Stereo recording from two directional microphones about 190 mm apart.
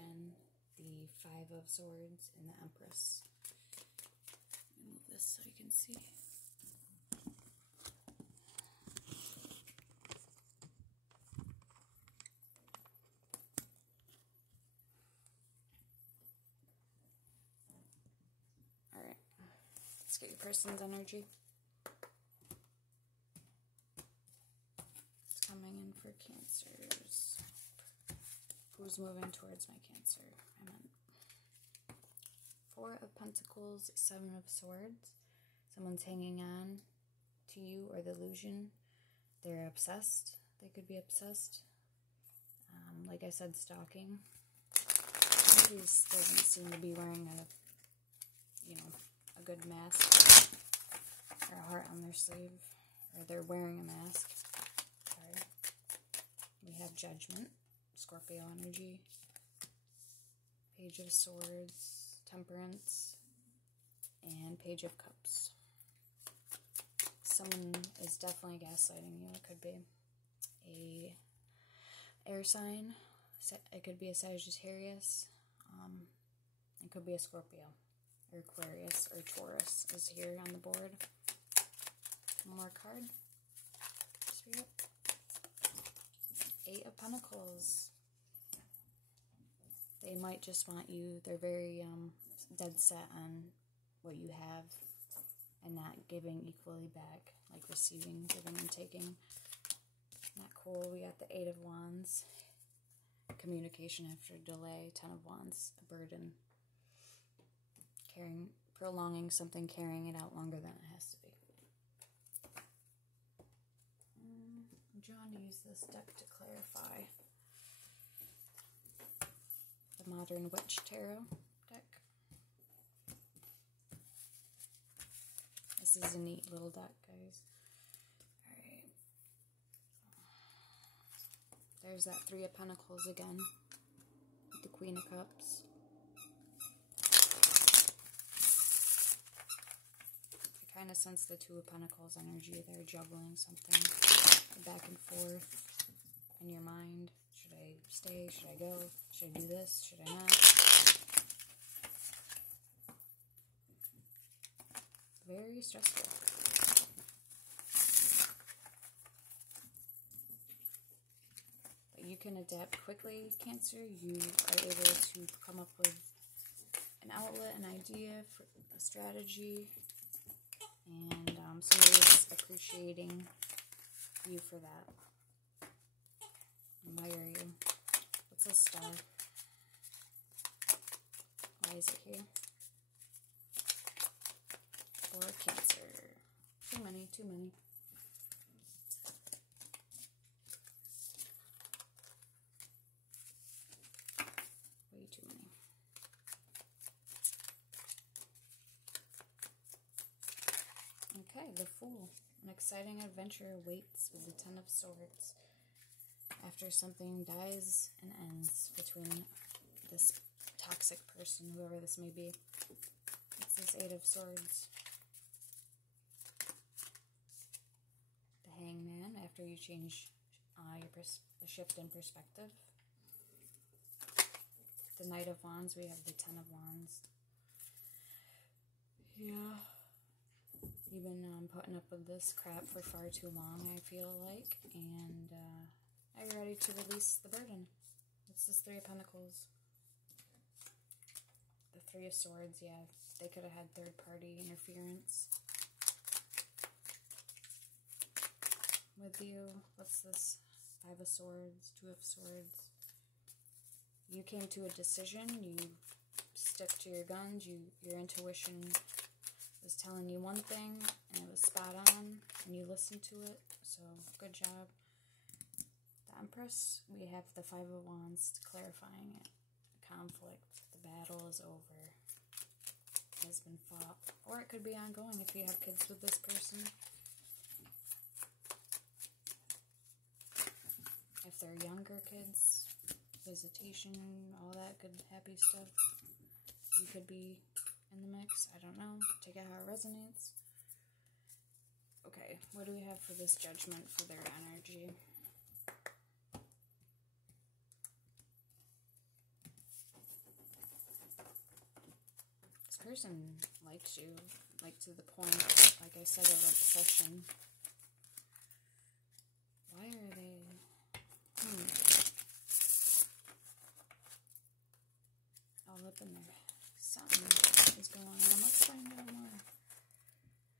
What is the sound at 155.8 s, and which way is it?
Crumpling, 10° left (ahead or behind).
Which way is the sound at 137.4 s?
15° left (ahead or behind).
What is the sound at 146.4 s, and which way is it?
Speech, 30° left (ahead or behind).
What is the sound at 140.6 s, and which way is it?
Speech, 25° left (ahead or behind).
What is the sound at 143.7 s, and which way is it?
Speech, 15° left (ahead or behind).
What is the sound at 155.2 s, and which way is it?
Speech, 30° left (ahead or behind).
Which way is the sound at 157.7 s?
15° left (ahead or behind).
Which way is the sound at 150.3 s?
15° left (ahead or behind).